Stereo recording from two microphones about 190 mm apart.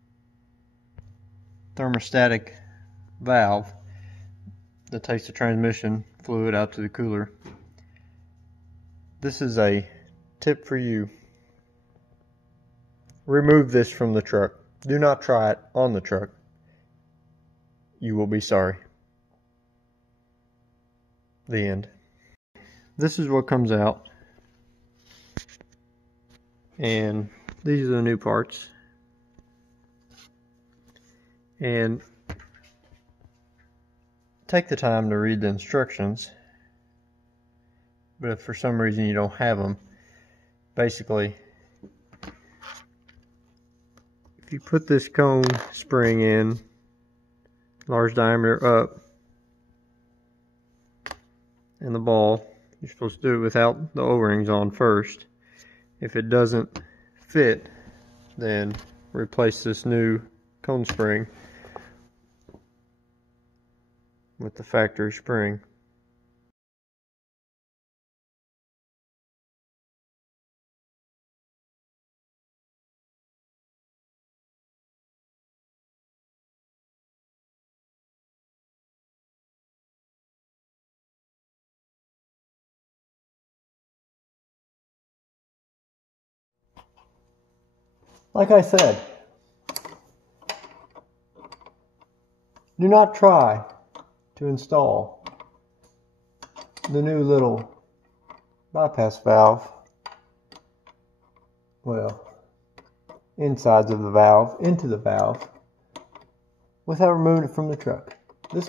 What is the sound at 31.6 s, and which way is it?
Speech, 15° right (ahead or behind).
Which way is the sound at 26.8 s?
5° right (ahead or behind).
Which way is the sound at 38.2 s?
20° right (ahead or behind).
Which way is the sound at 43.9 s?
15° right (ahead or behind).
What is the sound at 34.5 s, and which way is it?
Speech, 15° right (ahead or behind).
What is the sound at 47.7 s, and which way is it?
Speech, 15° right (ahead or behind).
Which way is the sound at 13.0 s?
15° right (ahead or behind).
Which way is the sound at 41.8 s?
20° right (ahead or behind).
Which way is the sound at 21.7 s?
15° right (ahead or behind).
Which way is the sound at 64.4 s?
15° right (ahead or behind).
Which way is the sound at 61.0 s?
15° right (ahead or behind).